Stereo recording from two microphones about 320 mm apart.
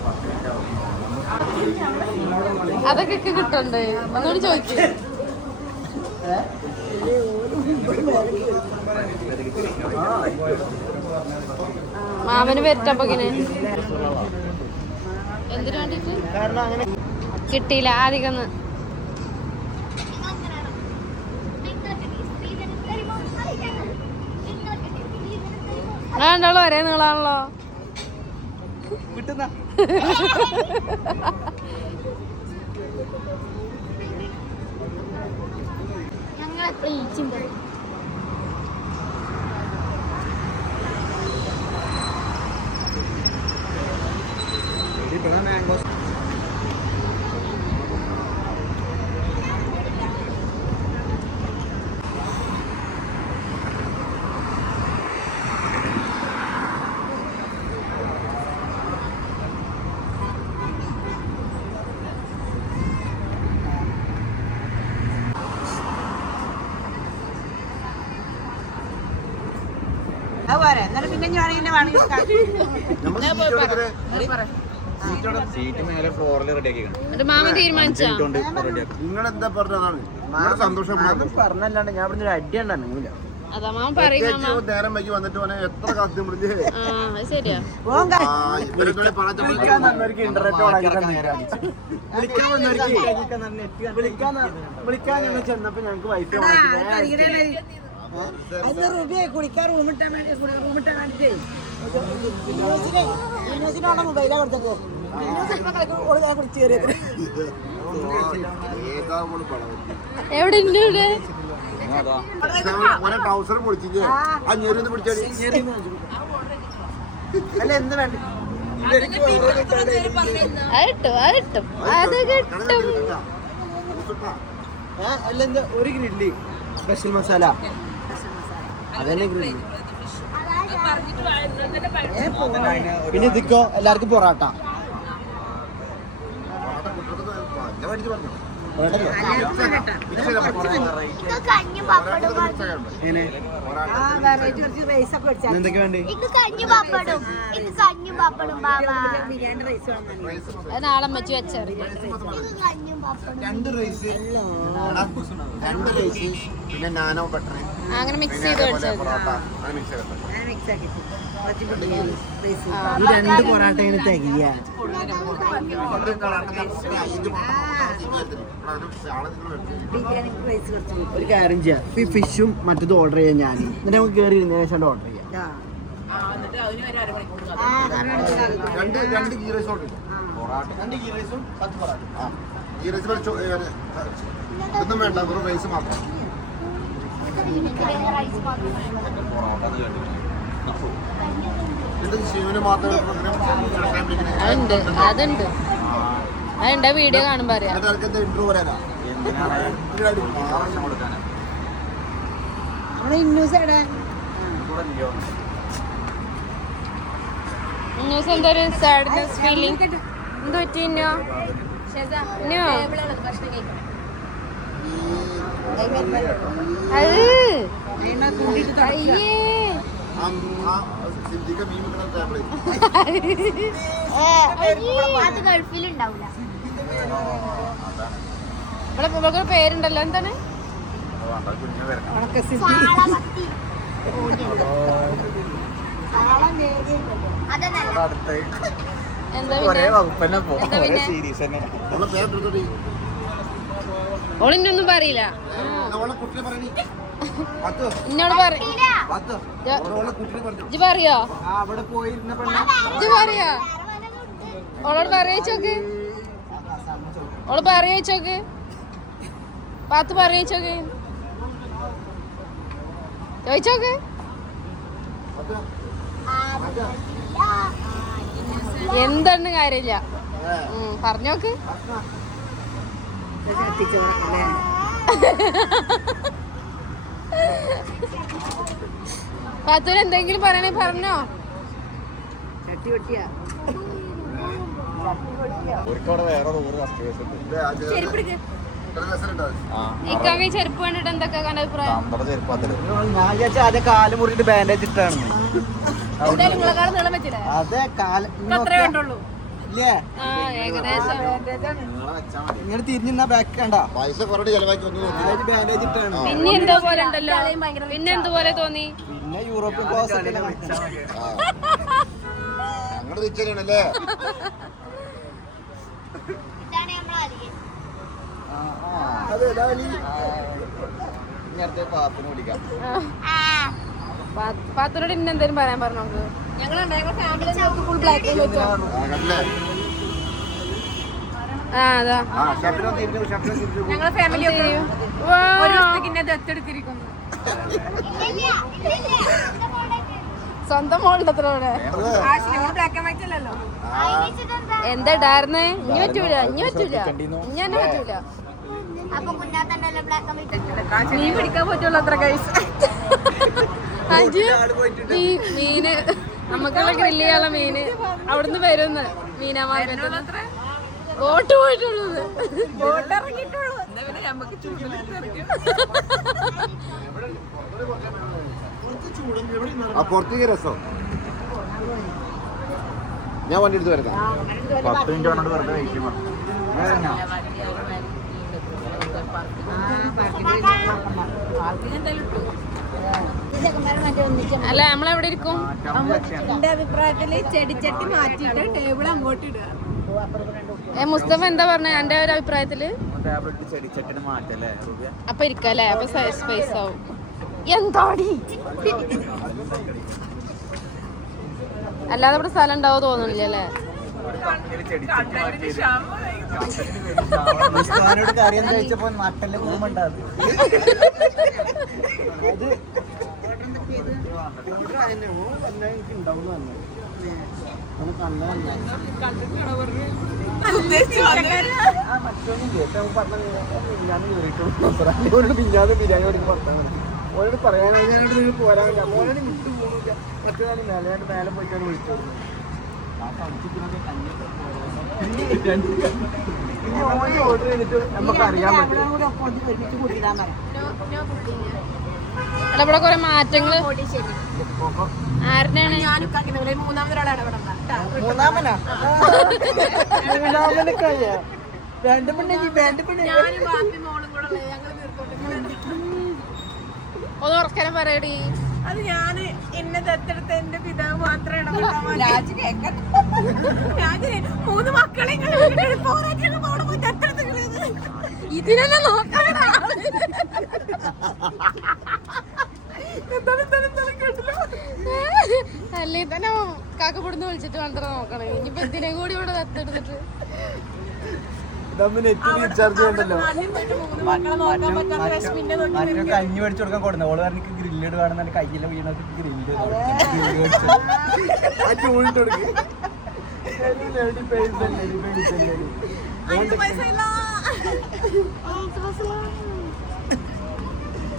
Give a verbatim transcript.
അതൊക്കെ കിട്ടണ്ടേ ഒന്നോട് ചോദിച്ചു. മാമന് വരട്ടപ്പോ എന്തിനു വേണ്ടിട്ട് കിട്ടിയില്ല ആദ്യം. രണ്ടാളും ഒരേ നീളാണല്ലോ. മാമ തീരുമാനിച്ചോ? നിങ്ങളെന്താ പറഞ്ഞതാണ് സന്തോഷം പറഞ്ഞല്ലാണ്ട് ഞാൻ ഇവിടെ അടി ഉണ്ടാകുന്നില്ല. നേരം വൈകി വന്നിട്ട് എത്ര കാലത്ത് വിളിച്ച് വിളിക്കാൻ ഞങ്ങൾ ചെന്നപ്പോ ഞങ്ങക്ക് വൈഫ് കുളിക്കാൻ റൂമിട്ടാൻ വേണ്ടി റൂമിട്ടാൻ വേണ്ടിട്ട് മൊബൈലാ കൊടുത്തപ്പോ കുളിച്ച് കയറിയത്. എവിടെ ട്രൗസർ പൊളിച്ചിട്ട് ആ ഞെരുന്ന് പിടിച്ചാൽ അല്ല എന്ത് വേണ്ട അല്ല എന്താ ഒരു ഗ്രില്ല് സ്പെഷ്യൽ മസാല അതന്നെ ഗ്രില്ല്. പിന്നെ ഇതിക്കോ എല്ലാവർക്കും പൊറാട്ട എന്തൊക്കെ വേണ്ടി നാളെ വെച്ച് വെച്ച രണ്ട് റൈസ് രണ്ട് റൈസ് പിന്നെ നാനോ ബട്ടർ അങ്ങനെ മിക്സ് ചെയ്ത് രണ്ട് പൊറാട്ട ഇങ്ങനെ തികയ ഒരു കാര്യം ചെയ്യാം. ഈ ഫിഷും മറ്റത് ഓർഡർ ചെയ്യാം ഞാൻ. എന്നിട്ട് നമുക്ക് കയറി ഇരുന്നതിന് ശേഷം ഓർഡർ ചെയ്യാം. രണ്ട് രണ്ട് ഗീ റൈസ് ഓർഡർ ചെയ്യാം. രണ്ട് ഗീ റൈസും പത്ത് പൊറാട്ട. ഗീ റൈസ് ഒന്നും വേണ്ട, വെറും റൈസ് മാത്രം. അതുണ്ട് അതുണ്ട് അതുണ്ട് വീഡിയോ കാണുമ്പോ അറിയാം. ഇന്നൂസ് എന്താ ഒരു സാഡ്നെസ് ഫീലിംഗ് എന്ത് പറ്റി? ഇന്നോ അത് പേരുണ്ടല്ലോ, എന്താണ് ഓളിന്നൊന്നും പറയില്ല. എന്നോട് പറയോ ഇജ്ജ് പറയോ ഓളോട് പറയച്ചോക്ക് ഓള് പറയച്ചോക്ക് പാത്ത് പറയിച്ചോക്കെ ചോദിച്ചോക്കെ എന്തെന്ന് കാര്യമില്ല. പറഞ്ഞോക്ക് പാത്തൂര് എന്തെങ്കിലും പറയണേ പറഞ്ഞോ. ഇക്കാക്ക് ചെരുപ്പ് കണ്ടിട്ട് എന്തൊക്കെ അഭിപ്രായം? അതെ കാല് മുറിയിട്ട് ബാൻഡേജ് ഇട്ടാണ്. അതെ കാല് കണ്ടുള്ളൂ ഏകദേശം ഇങ്ങനെ തിരിഞ്ഞ ബാക്ക് കണ്ട പൈസ ബാൻഡേജ് ഇട്ടാണ്. പിന്നെ എന്തോ പോലെ ഉണ്ടല്ലോ. പിന്നെ എന്തുപോലെ തോന്നി? പിന്നെ യൂറോപ്യൻ ക്ലാസ് ല്ലേ. പാത്തോട് ഇന്ന് എന്തേലും പറയാൻ പറഞ്ഞു നോക്ക്. ഞങ്ങളെ ഫാമിലി ദത്തെടുത്തിരിക്കുന്നു. സ്വന്തം മോളുടെ അത്ര ബ്ലാക്ക് ആൻഡ് വൈറ്റ് അല്ലല്ലോ. എന്താ ഇടാർന്ന്? ഇനി പറ്റൂല ഇനി പറ്റൂല ഇനി തന്നെ പറ്റൂല. മീൻ പിടിക്കാൻ പറ്റുള്ളൂ അത്ര കഴിച്ച്. മീന് നമുക്കുള്ള ഗ്രില്ല് ചെയ്യാനുള്ള മീന് അവിടുന്ന് വരുന്ന് മീനാ മാർക്കറ്റ് ബോട്ട് പോയിട്ടുള്ളത്. രസം ഞാൻ വണ്ടി എടുത്ത് വരുന്ന പത്ത് മിനിറ്റ് പറഞ്ഞിട്ട് വെറുതെ കഴിക്കും. അല്ല നമ്മളെവിടെ ഇരിക്കും? എന്റെ അഭിപ്രായത്തില് ചെടിച്ചട്ടി മാറ്റിയിട്ട് ടേബിൾ അങ്ങോട്ട് ഇടുക. ഏ മുസ്തഫ എന്താ പറഞ്ഞ? എന്റെ ഒരു അഭിപ്രായത്തില് അപ്പൊ ഇരിക്കല്ലേ, അപ്പൊ സ്പേസ് ആവും. എന്താടി അല്ലാതെ ഇവിടെ സ്ഥലം ഉണ്ടാവോ തോന്നുന്നില്ല അല്ലേ? കാര്യം കഴിച്ചപ്പോ നട്ടല് കൂമ്പുണ്ടാകും. പിന്നാതെ ബിരിയാണി ഓരോട് പറയാനാണ് ഞാനോട് നിങ്ങൾ പോരാൻ മോനെ വിട്ടു പോകുന്നില്ല. മറ്റൊരാൾ മേലെ മേലെ പോയിട്ടാണ് വിളിച്ചത്. ഓർഡർ ചെയ്തിട്ട് നമുക്ക് അറിയാൻ പറ്റും. ഇവിടെ കുറെ മാറ്റങ്ങള്. ആരുടെയാണ്? മൂന്നാമതൊരാളാണ് മൂന്നാമനാ മൂന്നാമനൊക്കെ രണ്ട് പെണ്ണി രണ്ട് പെണ്ണി ഒന്ന് ഉറക്കാനും പറയടി. അത് ഞാന് എന്നെ ദത്തെടുത്ത എന്റെ പിതാവ് മാത്രമേ മൂന്ന് മക്കളെ ഇതിനെന്നെ നോക്കാൻ അല്ലേ തന്നെ കാക്കപ്പെടുന്ന് വിളിച്ചിട്ട് മാത്രം നോക്കണേ. ഇനിയിപ്പോ എന്തിനെ കൂടി ഇവിടെ ദത്തെടുത്തിട്ട് കഞ്ഞി മേടിച്ചു കൊടുക്കാൻ കൊടുന്ന ഓള് പറഞ്ഞ ഗ്രില്ലിട് വേണം. കയ്യിലെ വീണ ഗ്രില്ല്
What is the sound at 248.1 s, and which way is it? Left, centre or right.
A child's voice, centre.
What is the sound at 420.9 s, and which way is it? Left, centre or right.
Speech, centre.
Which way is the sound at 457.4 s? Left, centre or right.
Centre.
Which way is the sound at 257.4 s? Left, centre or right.
Centre.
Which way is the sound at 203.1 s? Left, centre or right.
Right.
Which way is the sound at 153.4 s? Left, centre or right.
Centre.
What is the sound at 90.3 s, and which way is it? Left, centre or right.
Speech, left.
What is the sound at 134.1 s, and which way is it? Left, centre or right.
Speech, centre.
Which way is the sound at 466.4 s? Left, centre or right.
Centre.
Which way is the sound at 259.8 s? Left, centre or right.
Centre.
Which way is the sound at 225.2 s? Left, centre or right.
Left.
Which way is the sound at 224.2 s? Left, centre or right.
Left.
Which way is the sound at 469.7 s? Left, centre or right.
Centre.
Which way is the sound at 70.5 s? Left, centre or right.
Centre.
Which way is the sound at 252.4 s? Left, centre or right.
Centre.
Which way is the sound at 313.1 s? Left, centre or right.
Centre.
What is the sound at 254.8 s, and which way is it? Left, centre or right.
A child's voice, centre.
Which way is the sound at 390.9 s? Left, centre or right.
Centre.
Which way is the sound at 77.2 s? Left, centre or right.
Left.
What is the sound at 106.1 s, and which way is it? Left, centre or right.
Speech, right.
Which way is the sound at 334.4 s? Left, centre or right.
Centre.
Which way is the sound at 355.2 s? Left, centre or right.
Centre.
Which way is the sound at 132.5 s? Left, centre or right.
Left.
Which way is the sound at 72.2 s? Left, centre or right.
Right.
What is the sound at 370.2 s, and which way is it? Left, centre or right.
Speech, centre.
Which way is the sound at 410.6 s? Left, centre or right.
Centre.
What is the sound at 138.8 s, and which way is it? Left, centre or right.
Speech, right.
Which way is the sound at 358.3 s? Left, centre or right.
Centre.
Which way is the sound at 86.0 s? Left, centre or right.
Centre.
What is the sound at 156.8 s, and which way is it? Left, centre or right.
A woman's voice, centre.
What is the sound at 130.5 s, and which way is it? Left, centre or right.
Vehicle, left.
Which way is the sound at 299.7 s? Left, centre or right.
Left.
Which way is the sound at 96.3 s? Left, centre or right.
Right.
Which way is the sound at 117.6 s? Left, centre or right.
Centre.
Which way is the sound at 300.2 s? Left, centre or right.
Centre.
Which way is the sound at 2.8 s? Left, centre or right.
Centre.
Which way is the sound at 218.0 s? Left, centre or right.
Right.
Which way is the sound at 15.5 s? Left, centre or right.
Centre.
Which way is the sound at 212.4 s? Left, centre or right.
Centre.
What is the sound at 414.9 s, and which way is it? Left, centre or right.
Speech, right.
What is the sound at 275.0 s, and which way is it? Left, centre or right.
Speech, centre.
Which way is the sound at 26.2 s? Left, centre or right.
Centre.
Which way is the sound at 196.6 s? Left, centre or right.
Centre.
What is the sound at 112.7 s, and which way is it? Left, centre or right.
A woman's voice, centre.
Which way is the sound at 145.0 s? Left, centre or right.
Right.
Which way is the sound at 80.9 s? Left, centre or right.
Right.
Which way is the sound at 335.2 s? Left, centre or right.
Centre.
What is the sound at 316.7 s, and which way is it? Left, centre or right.
Vehicle, left.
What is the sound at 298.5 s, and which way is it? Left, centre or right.
Speech, centre.